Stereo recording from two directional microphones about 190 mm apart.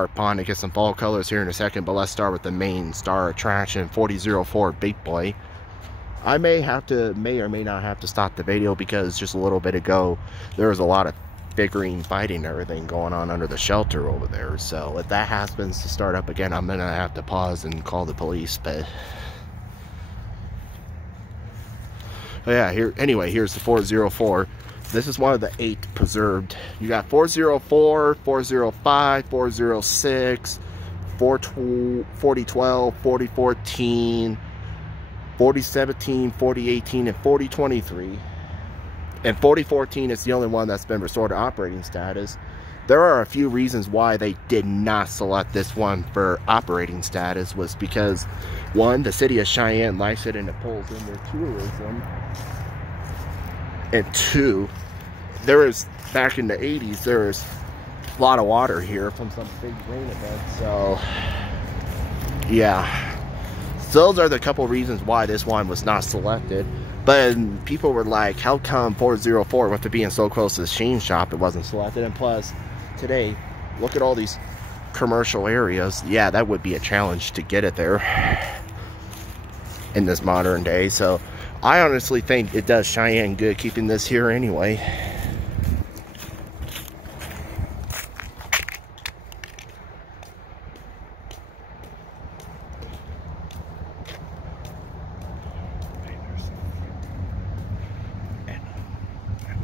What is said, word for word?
pond to get some fall colors here in a second, but let's start with the main star attraction, forty oh four Big Boy. I may have to, may or may not have to stop the video because just a little bit ago there was a lot of figurine fighting and everything going on under the shelter over there. So if that happens to start up again, I'm gonna have to pause and call the police. But, but yeah, here anyway, here's the four oh four. This is one of the eight preserved. You got four oh four, four oh five, four oh six, forty twelve, forty fourteen, forty seventeen, forty eighteen, and forty twenty-three. And forty fourteen is the only one that's been restored to operating status. There are a few reasons why they did not select this one for operating status. Was because, one, the city of Cheyenne likes it and it pulls in their tourism. And two, there is, back in the eighties, there was a lot of water here from some big rain events. So, yeah. So those are the couple reasons why this one was not selected. But people were like, how come four oh four, with it being so close to the Sheen shop, it wasn't selected? And plus, today, look at all these commercial areas. Yeah, that would be a challenge to get it there in this modern day. So I honestly think it does Cheyenne good keeping this here anyway.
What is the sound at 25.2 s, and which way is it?
Speech, 15° left (ahead or behind).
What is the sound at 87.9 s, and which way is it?
Crushing, 10° right (ahead or behind).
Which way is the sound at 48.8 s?
25° right (ahead or behind).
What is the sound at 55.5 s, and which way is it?
Speech, centre (ahead or behind).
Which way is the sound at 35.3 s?
15° left (ahead or behind).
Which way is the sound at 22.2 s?
5° left (ahead or behind).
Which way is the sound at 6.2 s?
20° left (ahead or behind).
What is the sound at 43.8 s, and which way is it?
Speech, 25° left (ahead or behind).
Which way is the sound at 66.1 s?
20° right (ahead or behind).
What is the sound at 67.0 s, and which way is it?
Speech, 5° left (ahead or behind).